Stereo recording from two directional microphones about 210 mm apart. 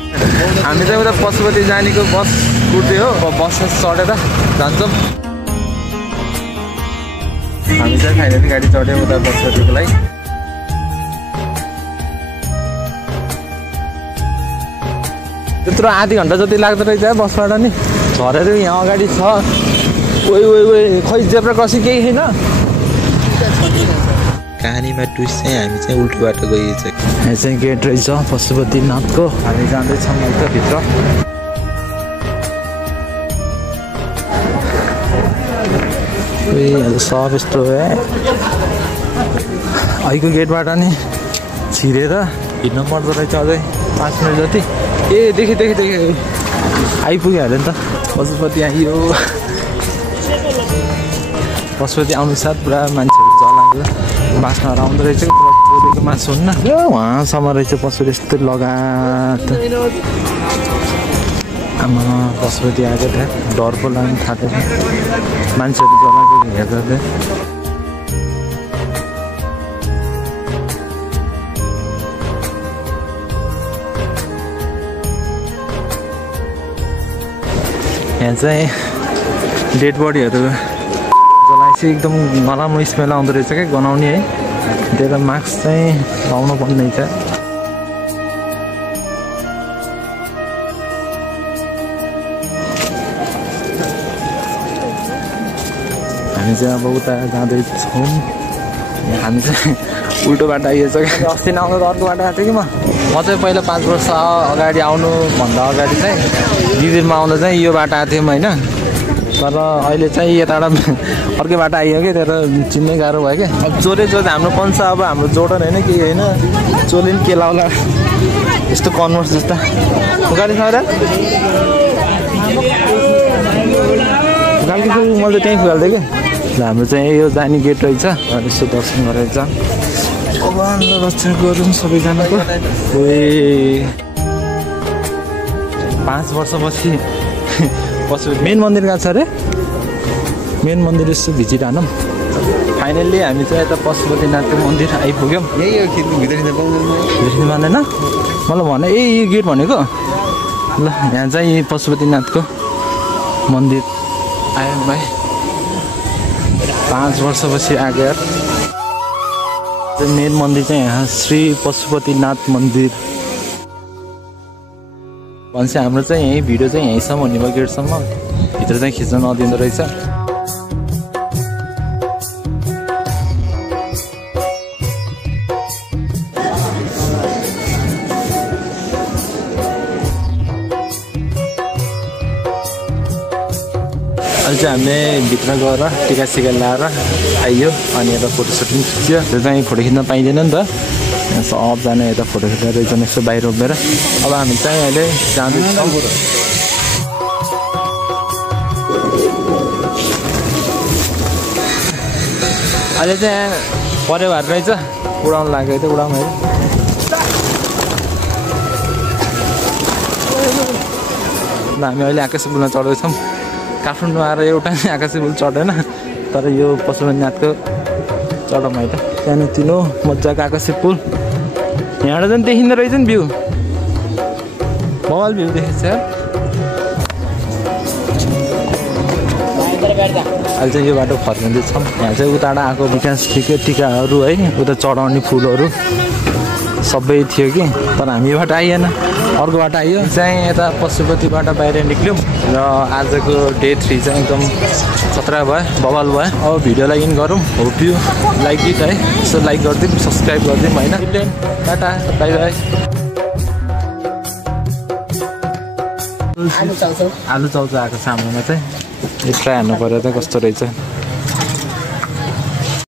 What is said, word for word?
हामी चाहिँ उता पशुपति जानेको बस कुट्यो हो, बसमा चढेर जान्छौँ। हामी चाहिँ फाइनली गाडी चढ्यो उता पशुपतिको लागि। त्यत्रो आधी घन्टा जति लाग्दो रहेछ बसबाट नि। घरहरू यहाँ अगाडि छ। ओइ ओइ ओइ खै जेब्रा क्रसिङ केही छैन। कहानीमा ट्विस्ट चाहिँ हामी चाहिँ उल्टो बाटो गइएछ। यहाँ चाहिँ गेट रहेछ पशुपतिनाथको। हामी जाँदैछौँ उता भित्र। सब यस्तो हो। अहिलेको गेटबाट नि छिरेर हिँड्नु पर्दो रहेछ अझै पाँच मिनट जति। ए देखेँ देखेँ देखेँ आइपुगिहाल्यो नि त पशुपति आइयो। पशुपति आउनु साथ पुरा मान्छेहरू जलाएको बाँच्न आउँदो रहेछ। पुरा पोलेको मासु हुन्न उहाँसम्म रहेछ पशुले यस्तो लगात। आमा पशुपति आएको थियो डर पो लाग्नु थालेको मान्छेहरू जलाएको हेर्दा थियो। यहाँ चाहिँ डेड बडीहरू जलाएपछि एकदम नराम्रो स्मेल आउँदो रहेछ क्या गनाउने है। त्यही मास्क चाहिँ लाउनु पर्ने रहेछ। हामी चाहिँ अब उता जाँदैछौँ। हामी चाहिँ उल्टो बाटो आइएछ क्या। अस्ति नआउनु त अर्को बाटो आएको थिएँ कि म म चाहिँ पहिला पाँच वर्ष अगाडि आउनुभन्दा अगाडि चाहिँ दिदीमा आउँदा चाहिँ यो बाटो आएको थियौँ होइन। तर अहिले चाहिँ यताबाट अर्कै बाटो आइयो कि त्यहाँ चिन्नै गाह्रो भयो क्या। अब चोरे चोरे हाम्रो पन्छ अब हाम्रो जोडन होइन केही होइन। चोले पनि के लाउला यस्तो कन्भर्स जस्ता गाडी छ र गाडी मैले त्यहीँ पुगाल्थेँ कि। हाम्रो चाहिँ यो जाने गेट रहेछ। यसो दर्शन गरेर जाऊँ। रक्षा गरौँ सबैजनाको। ए पाँच वर्षपछि पछि मेन मन्दिर गएको छ अरे। मेन मन्दिर यसो भिजिट हानौँ। फाइनल्ली हामी चाहिँ यता पशुपतिनाथको मन्दिर आइपुग्यौँ। यही हो भित्र मानेन मलाई भने ए यो गेट भनेको ल। यहाँ चाहिँ पशुपतिनाथको मन्दिर आयो भाइ। पाँच वर्षपछि आएको यार। मेन मन्दिर चाहिँ यहाँ श्री पशुपतिनाथ मन्दिर भन्छ। हाम्रो चाहिँ यहीँ भिडियो चाहिँ यहीँसम्म हुने भयो गेटसम्म। भित्र चाहिँ खिच्न नदिँदो रहेछ। अहिले चाहिँ हामीले भित्र गएर टिका सिका लाएर आइयो। अनि यता फोटो सुट पनि खिच्यो। त्यो चाहिँ फोटो खिच्न पाइँदैन नि त। सबजना यता फोटो खिच्दा रहेछ यसो बाहिर उभिएर। अब हामी चाहिँ अहिले जाँदैछौँ। अहिले चाहिँ पऱ्यो भएर रहेछ उडाउनु लाग्यो थियो उडाउनु हेर। हामी अहिले आकाशे पुलमा चढ्दैछौँ। काठमाडौँ आएर एउटा आकाशे पुल चढेन तर यो पशुपतिनाथको चढौँ है त। सानो तिनो मजाको आकाशे पुल। यहाँबाट चाहिँ देखिँदो रहेछ नि भ्यू। बवाल भ्यू देखेको छ। अहिले चाहिँ यो बाटो फर्किँदैछौँ। यहाँ चाहिँ उताबाट आएको विकास टिका टिकाहरू है उता चढाउने फुलहरू सबै थियो कि। तर हामी यो बाटो आइएन अर्को बाटो आइयो। चाहिँ यता पशुपतिबाट बाहिर निक्ल्यौँ र आजको डे थ्री चाहिँ एकदम खतरा भयो बवाल भयो। अब भिडियोलाई इन गरौँ। होप यु लाइक इट है। यसो लाइक गरिदिउँ सब्सक्राइब गरिदिउँ होइन। Tata bye by. आलु चाउचाउ आएको छ हाम्रोमा चाहिँ। ट्राई हान्नु पऱ्यो त कस्तो रहेछ।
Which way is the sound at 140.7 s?
25° right (ahead or behind).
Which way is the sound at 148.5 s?
10° left (ahead or behind).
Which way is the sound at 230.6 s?
Centre (ahead or behind).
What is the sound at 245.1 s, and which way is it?
Speech, centre (ahead or behind).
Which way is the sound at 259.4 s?
Centre (ahead or behind).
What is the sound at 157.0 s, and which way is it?
Speech, centre (ahead or behind).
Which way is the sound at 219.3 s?
10° right (ahead or behind).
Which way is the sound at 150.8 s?
10° left (ahead or behind).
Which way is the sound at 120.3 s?
5° left (ahead or behind).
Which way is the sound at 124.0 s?
45° right (ahead or behind).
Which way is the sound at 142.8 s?
5° right (ahead or behind).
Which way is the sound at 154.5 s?
Centre (ahead or behind).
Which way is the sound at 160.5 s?
5° left (ahead or behind).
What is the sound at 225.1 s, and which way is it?
Speech, 15° right (ahead or behind).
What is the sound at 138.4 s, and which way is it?
Speech, 10° right (ahead or behind).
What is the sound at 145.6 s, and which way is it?
Speech, 50° right (ahead or behind).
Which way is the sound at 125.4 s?
10° right (ahead or behind).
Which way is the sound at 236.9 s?
Centre (ahead or behind).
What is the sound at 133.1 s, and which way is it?
Mantra, 10° left (ahead or behind).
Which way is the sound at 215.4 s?
5° left (ahead or behind).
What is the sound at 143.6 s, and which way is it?
Speech, 5° right (ahead or behind).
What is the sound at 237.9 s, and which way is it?
Speech, 15° right (ahead or behind).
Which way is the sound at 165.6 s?
Centre (ahead or behind).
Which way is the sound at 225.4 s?
Centre (ahead or behind).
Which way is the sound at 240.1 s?
5° left (ahead or behind).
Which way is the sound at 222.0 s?
5° left (ahead or behind).